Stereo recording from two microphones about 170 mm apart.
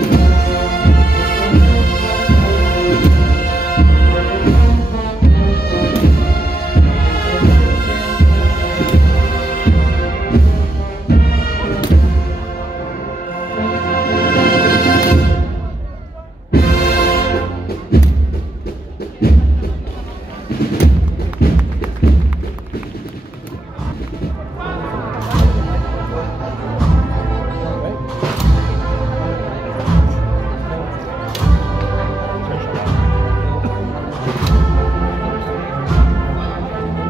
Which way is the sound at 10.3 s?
65° left (ahead or behind).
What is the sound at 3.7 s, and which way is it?
Heart sounds, 65° left (ahead or behind).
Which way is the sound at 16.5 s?
65° left (ahead or behind).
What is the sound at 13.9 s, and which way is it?
Music, 60° left (ahead or behind).